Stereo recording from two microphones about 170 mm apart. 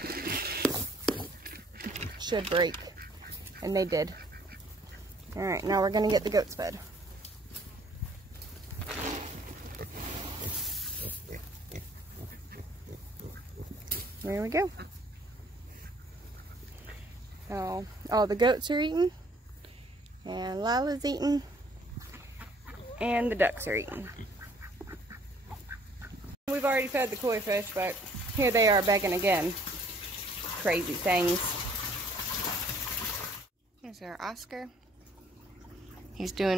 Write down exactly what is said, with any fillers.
should break. And they did. All right, now we're gonna get the goats fed. There we go. Oh, all the goats are eating, and Lila's eating, and the ducks are eating. We've already fed the koi fish, but here they are begging again. Crazy things. Here's our Oscar. He's doing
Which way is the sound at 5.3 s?
20° right (ahead or behind).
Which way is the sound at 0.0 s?
65° right (ahead or behind).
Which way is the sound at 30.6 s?
10° right (ahead or behind).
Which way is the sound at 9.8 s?
60° right (ahead or behind).